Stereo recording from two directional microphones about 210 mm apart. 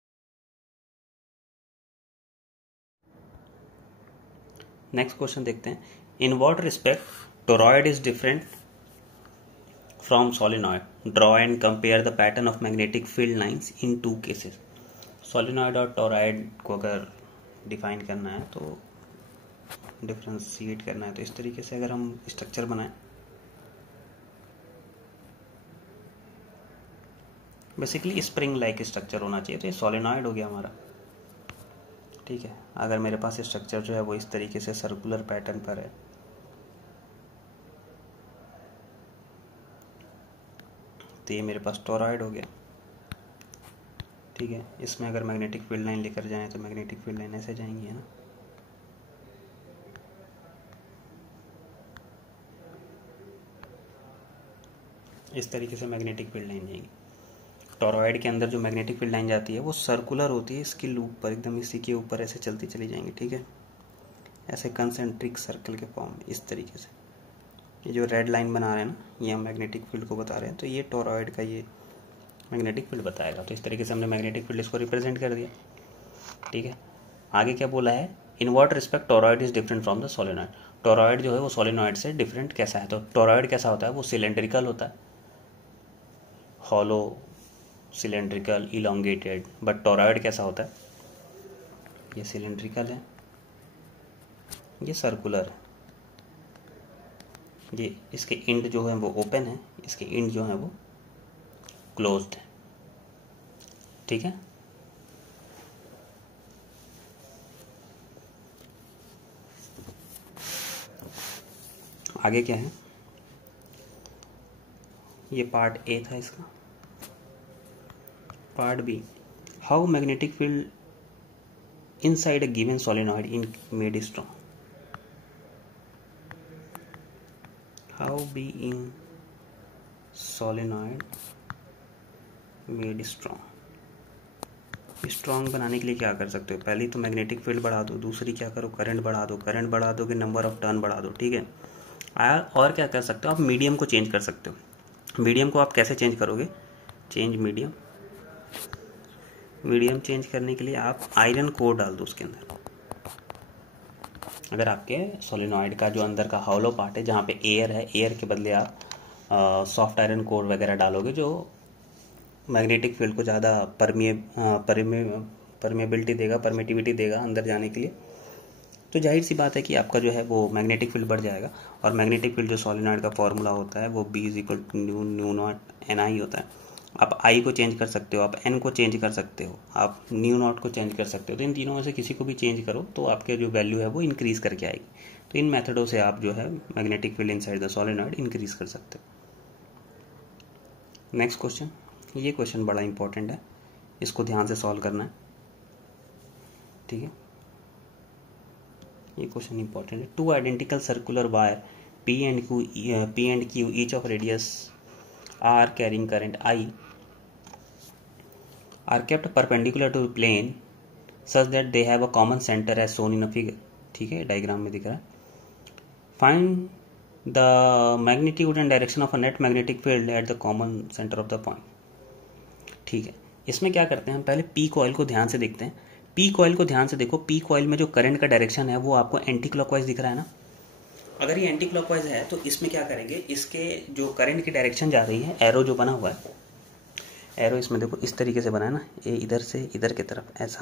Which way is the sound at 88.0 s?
35° left (ahead or behind).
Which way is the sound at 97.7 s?
25° left (ahead or behind).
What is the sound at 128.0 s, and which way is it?
Speech, 35° left (ahead or behind).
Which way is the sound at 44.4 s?
35° left (ahead or behind).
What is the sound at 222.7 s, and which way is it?
Speech, 45° left (ahead or behind).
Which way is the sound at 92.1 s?
25° left (ahead or behind).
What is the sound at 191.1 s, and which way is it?
Speech, 45° left (ahead or behind).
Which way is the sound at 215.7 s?
40° left (ahead or behind).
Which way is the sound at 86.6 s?
35° left (ahead or behind).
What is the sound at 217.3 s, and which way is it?
Speech, 45° left (ahead or behind).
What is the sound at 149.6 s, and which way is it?
Speech, 40° left (ahead or behind).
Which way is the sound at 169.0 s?
45° left (ahead or behind).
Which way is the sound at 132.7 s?
35° left (ahead or behind).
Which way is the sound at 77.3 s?
35° left (ahead or behind).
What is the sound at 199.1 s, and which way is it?
Speech, 35° left (ahead or behind).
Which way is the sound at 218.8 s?
40° left (ahead or behind).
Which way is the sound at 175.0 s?
35° left (ahead or behind).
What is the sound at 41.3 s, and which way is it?
Speech, 35° left (ahead or behind).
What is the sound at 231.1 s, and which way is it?
Speech, 55° left (ahead or behind).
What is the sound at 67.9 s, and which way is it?
Speech, 40° left (ahead or behind).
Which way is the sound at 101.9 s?
30° left (ahead or behind).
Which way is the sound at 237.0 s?
40° left (ahead or behind).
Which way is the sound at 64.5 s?
45° left (ahead or behind).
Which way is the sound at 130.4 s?
35° left (ahead or behind).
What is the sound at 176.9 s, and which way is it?
Speech, 45° left (ahead or behind).